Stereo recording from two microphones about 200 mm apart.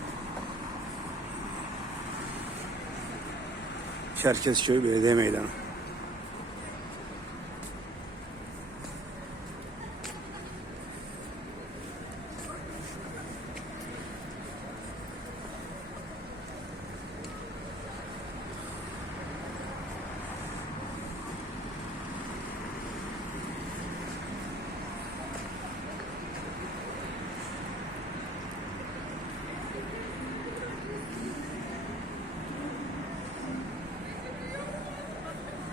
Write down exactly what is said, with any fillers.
Çerkezköy Belediye Meydanı.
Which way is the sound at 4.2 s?
15° right (ahead or behind).